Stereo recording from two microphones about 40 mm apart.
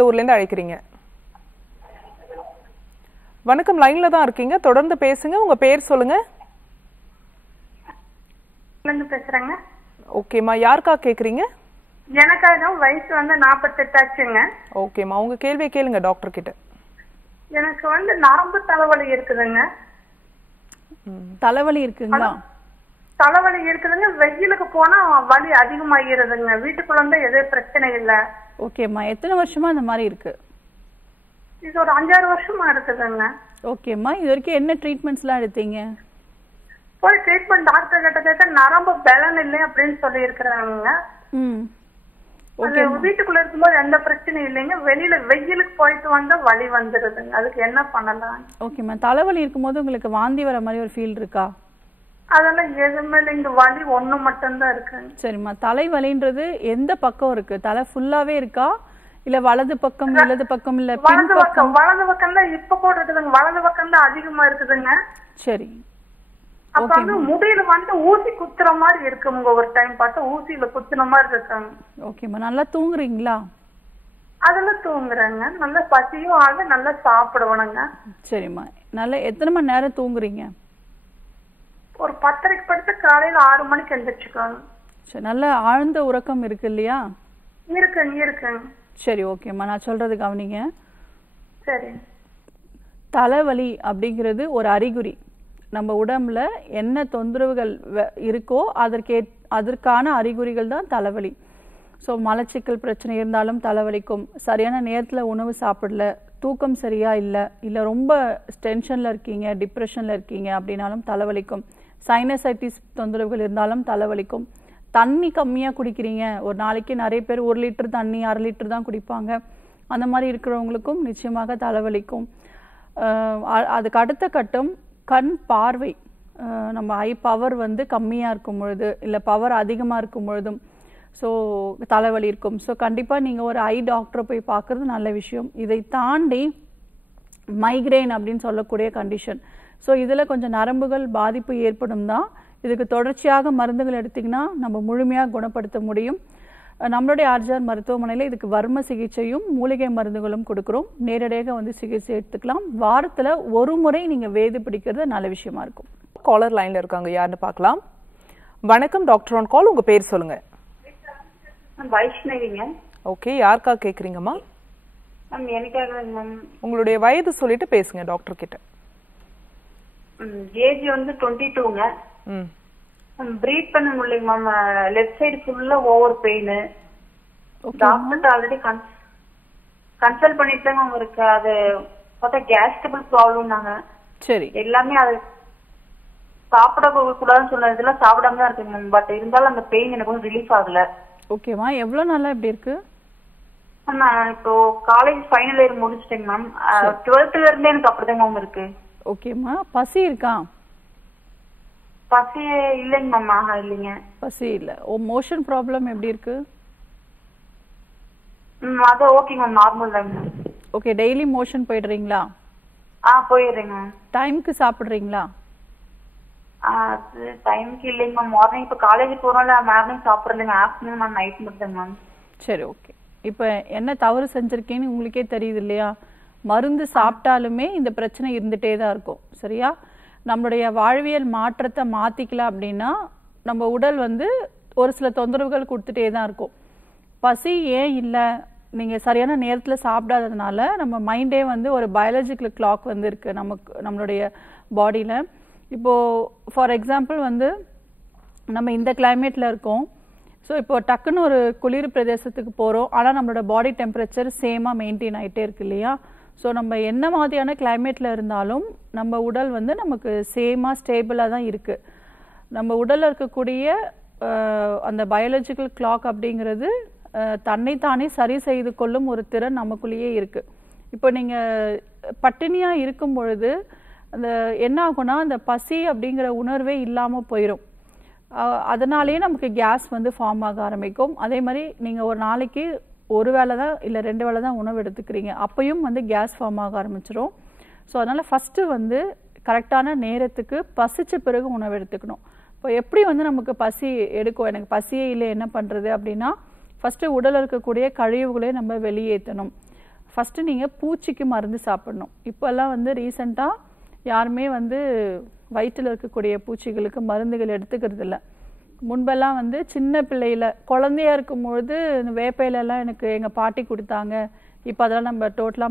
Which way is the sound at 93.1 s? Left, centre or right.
Right.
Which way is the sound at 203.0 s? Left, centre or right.
Right.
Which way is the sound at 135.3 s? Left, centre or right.
Right.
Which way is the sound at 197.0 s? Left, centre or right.
Right.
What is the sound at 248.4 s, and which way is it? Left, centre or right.
Speech, right.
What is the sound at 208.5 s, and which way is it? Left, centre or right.
A woman's voice, right.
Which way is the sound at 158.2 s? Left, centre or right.
Right.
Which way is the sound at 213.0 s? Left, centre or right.
Right.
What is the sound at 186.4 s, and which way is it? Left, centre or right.
A woman's voice, right.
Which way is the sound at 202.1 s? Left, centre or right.
Right.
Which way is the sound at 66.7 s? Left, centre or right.
Right.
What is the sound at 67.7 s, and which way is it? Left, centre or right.
A woman's voice, right.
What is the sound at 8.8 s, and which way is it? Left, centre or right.
A woman's voice, right.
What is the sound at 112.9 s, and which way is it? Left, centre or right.
A woman's voice, right.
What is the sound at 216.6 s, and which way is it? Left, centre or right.
A woman's voice, right.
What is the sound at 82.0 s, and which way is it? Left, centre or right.
A woman's voice, right.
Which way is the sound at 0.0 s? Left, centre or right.
Right.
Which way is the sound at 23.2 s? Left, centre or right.
Right.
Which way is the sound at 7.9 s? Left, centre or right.
Right.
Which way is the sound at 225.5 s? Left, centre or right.
Right.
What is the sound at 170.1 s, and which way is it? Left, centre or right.
A woman's voice, right.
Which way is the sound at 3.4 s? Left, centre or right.
Right.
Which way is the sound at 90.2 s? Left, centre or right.
Right.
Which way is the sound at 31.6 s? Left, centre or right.
Right.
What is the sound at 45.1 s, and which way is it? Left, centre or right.
A woman's voice, right.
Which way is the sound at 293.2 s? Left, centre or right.
Right.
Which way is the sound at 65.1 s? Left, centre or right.
Right.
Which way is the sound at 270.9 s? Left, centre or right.
Right.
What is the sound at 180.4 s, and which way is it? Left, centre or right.
A woman's voice, right.